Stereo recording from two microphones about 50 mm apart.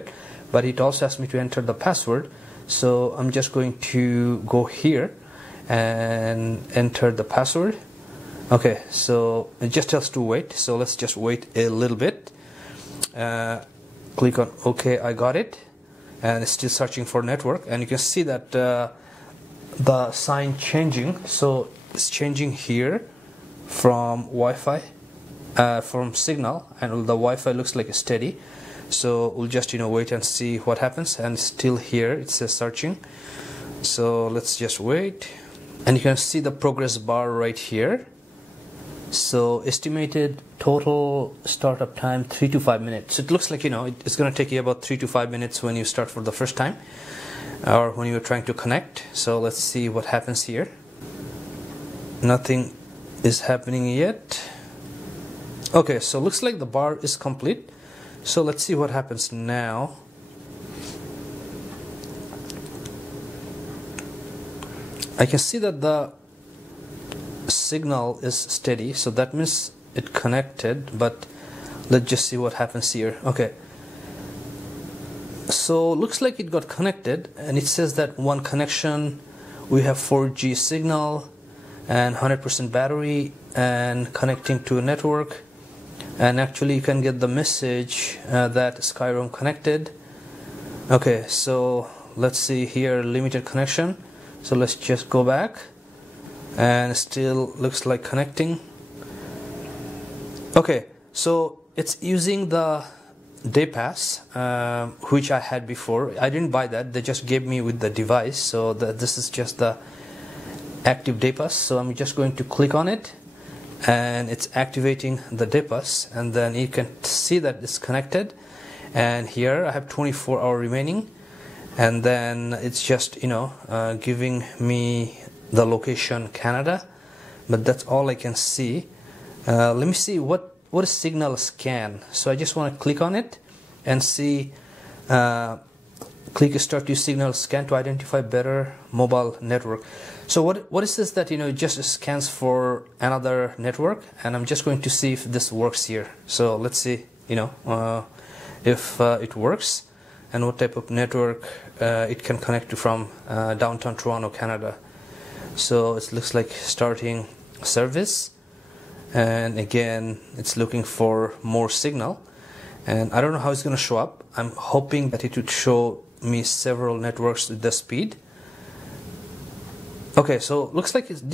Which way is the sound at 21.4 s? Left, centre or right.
Centre.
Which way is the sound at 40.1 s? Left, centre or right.
Right.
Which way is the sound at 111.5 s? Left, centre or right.
Right.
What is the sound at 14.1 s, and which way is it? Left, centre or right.
Speech, centre.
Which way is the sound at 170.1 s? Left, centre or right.
Centre.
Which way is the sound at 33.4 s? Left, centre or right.
Centre.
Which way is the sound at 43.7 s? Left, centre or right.
Centre.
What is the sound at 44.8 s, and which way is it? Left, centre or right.
Speech, centre.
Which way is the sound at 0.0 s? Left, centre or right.
Centre.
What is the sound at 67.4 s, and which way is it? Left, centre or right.
Speech, centre.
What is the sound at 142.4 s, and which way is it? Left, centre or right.
Speech, centre.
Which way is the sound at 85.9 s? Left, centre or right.
Centre.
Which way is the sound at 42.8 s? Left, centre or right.
Right.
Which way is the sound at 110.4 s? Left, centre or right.
Centre.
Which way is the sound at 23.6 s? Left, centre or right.
Centre.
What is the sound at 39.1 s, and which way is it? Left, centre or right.
Speech, centre.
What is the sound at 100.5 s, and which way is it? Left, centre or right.
Speech, centre.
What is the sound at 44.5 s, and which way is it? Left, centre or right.
Speech, centre.